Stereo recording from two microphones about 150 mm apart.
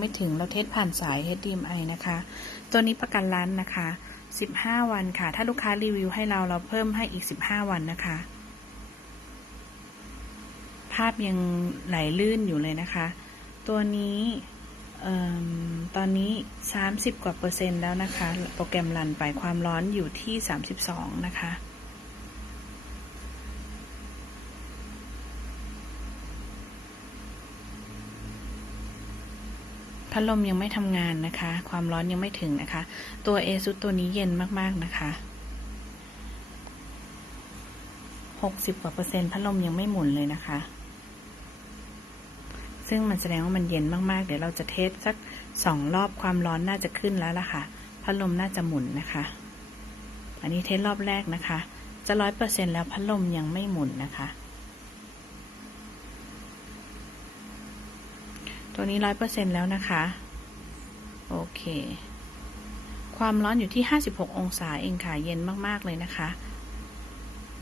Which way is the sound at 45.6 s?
15° left (ahead or behind).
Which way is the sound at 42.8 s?
15° left (ahead or behind).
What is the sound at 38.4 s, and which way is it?
Speech, 15° left (ahead or behind).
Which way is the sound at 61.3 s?
Centre (ahead or behind).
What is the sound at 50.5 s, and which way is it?
A woman's voice, 15° left (ahead or behind).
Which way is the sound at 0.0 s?
30° left (ahead or behind).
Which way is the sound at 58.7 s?
5° left (ahead or behind).